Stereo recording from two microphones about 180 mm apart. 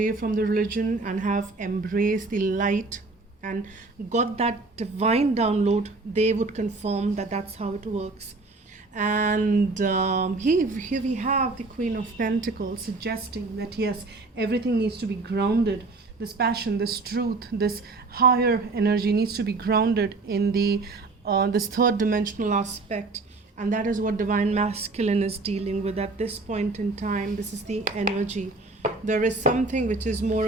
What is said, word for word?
away from the religion and have embraced the light and got that divine download, they would confirm that that's how it works. And um, here, here we have the Queen of Pentacles suggesting that yes, everything needs to be grounded. This passion, this truth, this higher energy needs to be grounded in the uh, this third dimensional aspect. And that is what Divine Masculine is dealing with at this point in time. This is the energy. There is something which is more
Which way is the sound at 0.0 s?
50° right (ahead or behind).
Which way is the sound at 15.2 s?
65° right (ahead or behind).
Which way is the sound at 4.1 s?
35° right (ahead or behind).